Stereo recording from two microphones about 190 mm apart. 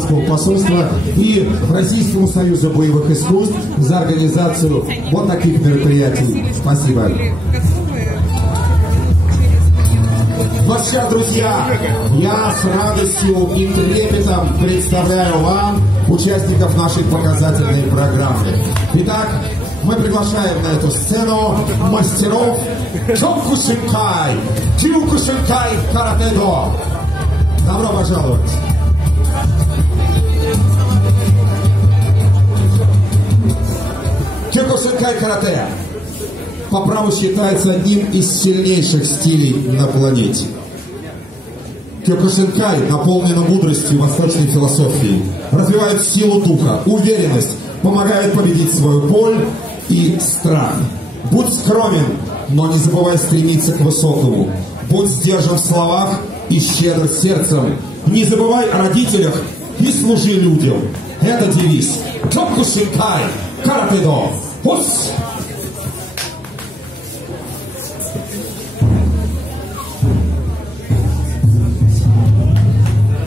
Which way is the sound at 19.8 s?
20° left (ahead or behind).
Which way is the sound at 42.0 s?
20° left (ahead or behind).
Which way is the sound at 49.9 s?
25° left (ahead or behind).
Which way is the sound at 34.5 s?
25° left (ahead or behind).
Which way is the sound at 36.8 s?
25° left (ahead or behind).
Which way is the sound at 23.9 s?
20° left (ahead or behind).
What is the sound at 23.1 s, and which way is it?
Music, 10° right (ahead or behind).